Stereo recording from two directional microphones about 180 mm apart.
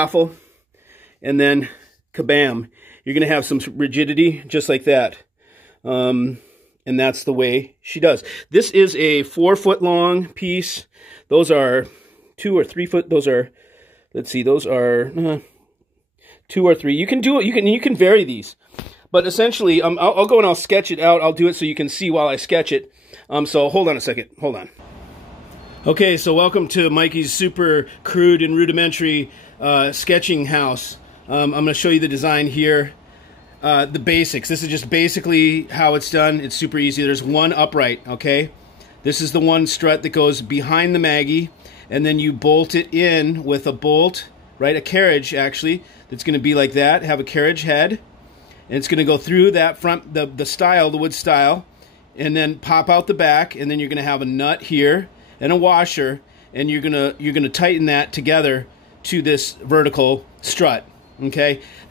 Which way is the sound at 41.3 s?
65° left (ahead or behind).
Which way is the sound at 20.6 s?
10° right (ahead or behind).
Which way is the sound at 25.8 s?
40° left (ahead or behind).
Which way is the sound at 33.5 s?
65° left (ahead or behind).